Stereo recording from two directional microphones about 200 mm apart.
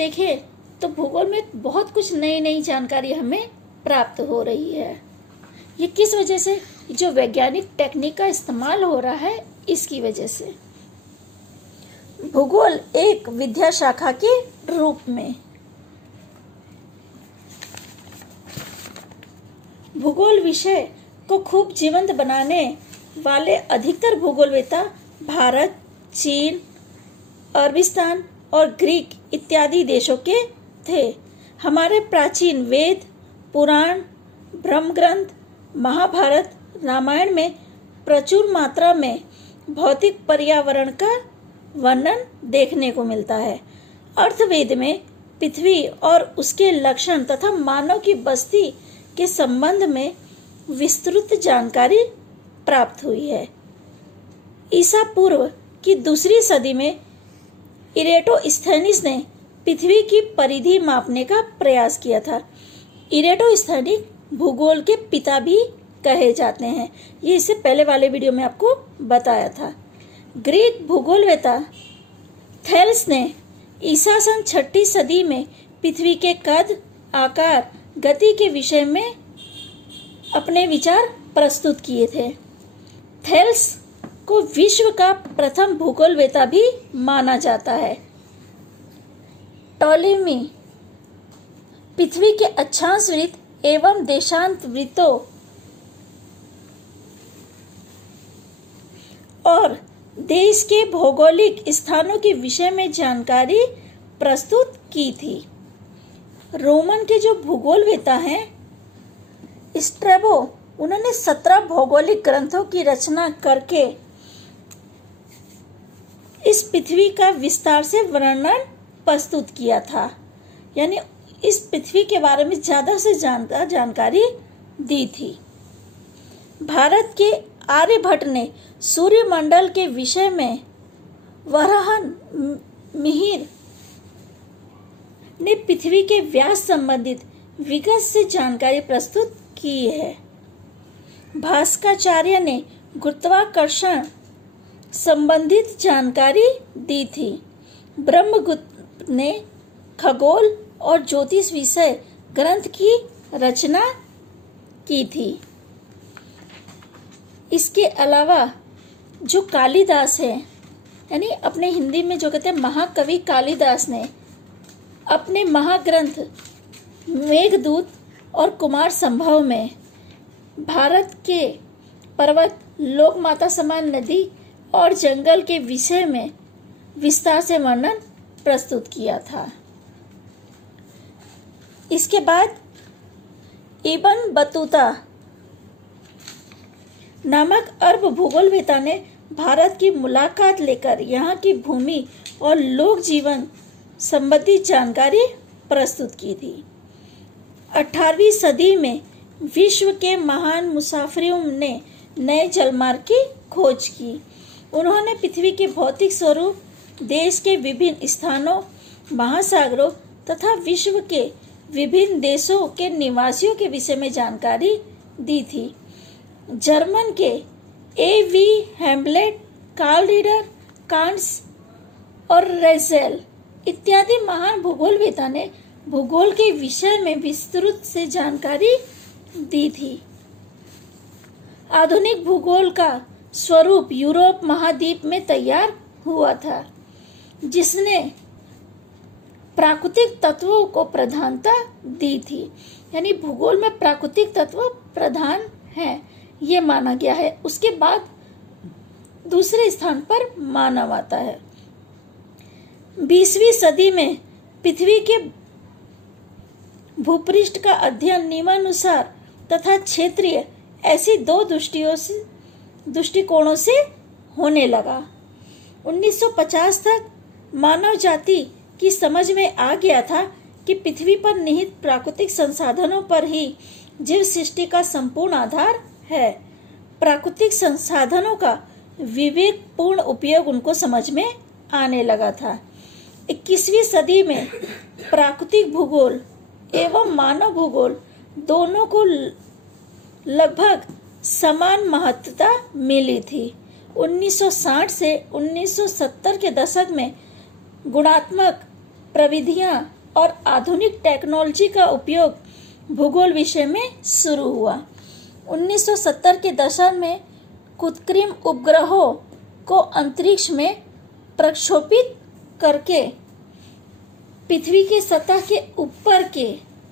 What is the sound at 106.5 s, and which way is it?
A woman's voice, 30° left (ahead or behind).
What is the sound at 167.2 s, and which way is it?
A woman's voice, 35° left (ahead or behind).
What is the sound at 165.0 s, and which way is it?
A woman's voice, 35° left (ahead or behind).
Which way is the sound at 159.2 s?
30° left (ahead or behind).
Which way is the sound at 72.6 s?
35° left (ahead or behind).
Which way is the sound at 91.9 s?
20° left (ahead or behind).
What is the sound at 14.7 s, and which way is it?
A woman's voice, 35° left (ahead or behind).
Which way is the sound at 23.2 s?
35° left (ahead or behind).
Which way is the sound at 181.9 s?
25° left (ahead or behind).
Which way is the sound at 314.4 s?
40° left (ahead or behind).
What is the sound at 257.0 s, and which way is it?
A woman's voice, 40° left (ahead or behind).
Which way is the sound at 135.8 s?
40° left (ahead or behind).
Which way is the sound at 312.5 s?
35° left (ahead or behind).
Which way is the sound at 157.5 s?
40° left (ahead or behind).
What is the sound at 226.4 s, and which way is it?
A woman's voice, 35° left (ahead or behind).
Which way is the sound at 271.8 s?
40° left (ahead or behind).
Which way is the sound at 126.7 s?
30° left (ahead or behind).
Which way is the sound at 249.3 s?
35° left (ahead or behind).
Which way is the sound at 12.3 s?
15° left (ahead or behind).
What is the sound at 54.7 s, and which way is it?
A woman's voice, 30° left (ahead or behind).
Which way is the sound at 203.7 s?
35° left (ahead or behind).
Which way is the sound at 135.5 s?
40° left (ahead or behind).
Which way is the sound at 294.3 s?
35° left (ahead or behind).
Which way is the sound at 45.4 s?
30° left (ahead or behind).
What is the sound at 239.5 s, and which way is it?
A woman's voice, 35° left (ahead or behind).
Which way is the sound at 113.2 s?
30° left (ahead or behind).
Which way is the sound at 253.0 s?
35° left (ahead or behind).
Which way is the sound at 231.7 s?
35° left (ahead or behind).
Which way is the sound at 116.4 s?
35° left (ahead or behind).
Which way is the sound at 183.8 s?
20° left (ahead or behind).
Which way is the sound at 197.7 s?
35° left (ahead or behind).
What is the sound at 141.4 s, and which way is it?
A woman's voice, 30° left (ahead or behind).